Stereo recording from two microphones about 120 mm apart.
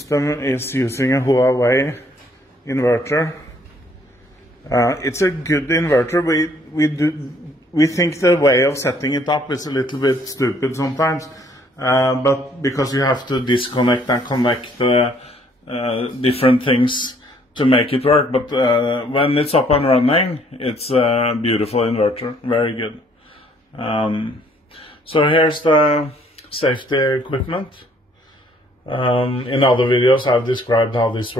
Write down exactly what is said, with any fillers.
system is using a Huawei inverter. Uh, it's a good inverter. We we do we think the way of setting it up is a little bit stupid sometimes, uh, but because you have to disconnect and connect uh, uh, different things to make it work. But uh, when it's up and running, it's a beautiful inverter. Very good. Um, so here's the safety equipment. Um, in other videos I've described how this works.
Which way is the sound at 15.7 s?
55° left (ahead or behind).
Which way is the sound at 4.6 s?
25° left (ahead or behind).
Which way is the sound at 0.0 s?
25° left (ahead or behind).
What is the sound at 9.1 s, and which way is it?
Speech, 35° left (ahead or behind).